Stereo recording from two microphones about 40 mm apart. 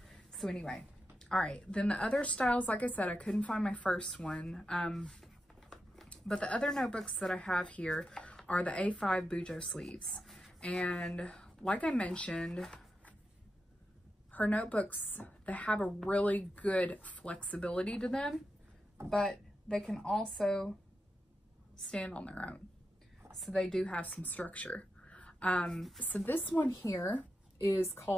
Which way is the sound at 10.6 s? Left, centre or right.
Left.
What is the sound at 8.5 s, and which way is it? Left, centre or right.
A woman's voice, left.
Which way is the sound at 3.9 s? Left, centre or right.
Left.